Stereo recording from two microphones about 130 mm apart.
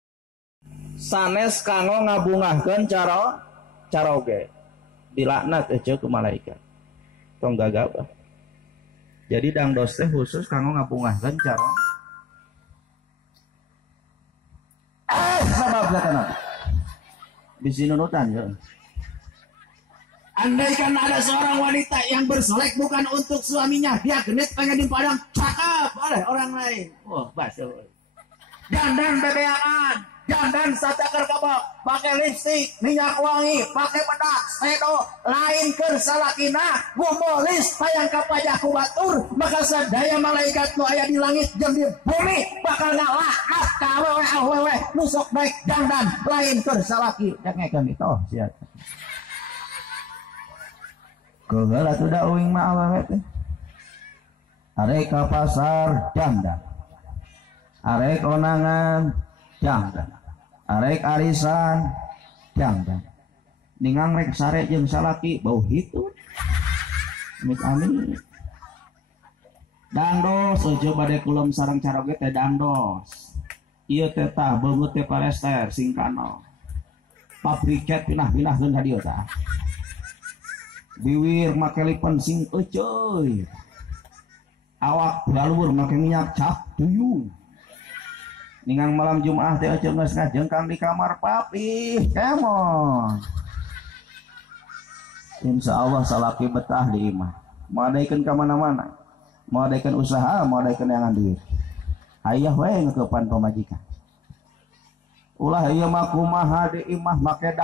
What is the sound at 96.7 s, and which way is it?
Speech, 50° right (ahead or behind).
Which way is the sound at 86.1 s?
75° right (ahead or behind).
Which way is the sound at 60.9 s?
55° right (ahead or behind).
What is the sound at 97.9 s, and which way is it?
Speech, 45° right (ahead or behind).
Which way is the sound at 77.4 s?
85° right.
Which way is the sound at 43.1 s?
55° right (ahead or behind).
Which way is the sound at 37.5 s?
55° right (ahead or behind).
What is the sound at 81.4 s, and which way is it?
Speech, 85° right.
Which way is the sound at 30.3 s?
90° right.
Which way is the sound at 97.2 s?
45° right (ahead or behind).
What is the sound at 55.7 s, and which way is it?
Speech, 50° right (ahead or behind).